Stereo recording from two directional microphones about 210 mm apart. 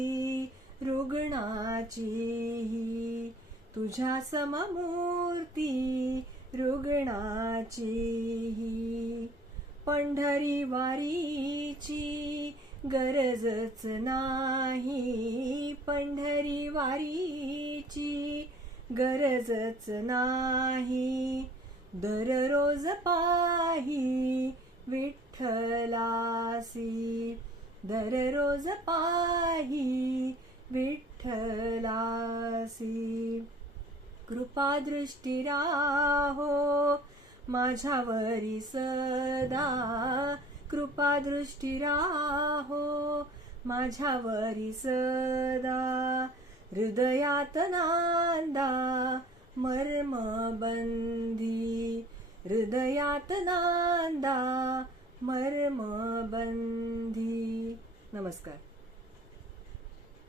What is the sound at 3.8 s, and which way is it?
Female singing, 15° right (ahead or behind).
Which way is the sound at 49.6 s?
15° right (ahead or behind).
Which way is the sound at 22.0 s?
15° right (ahead or behind).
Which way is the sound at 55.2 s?
15° right (ahead or behind).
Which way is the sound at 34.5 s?
20° right (ahead or behind).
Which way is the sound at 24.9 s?
15° right (ahead or behind).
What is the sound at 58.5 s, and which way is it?
Speech, 15° right (ahead or behind).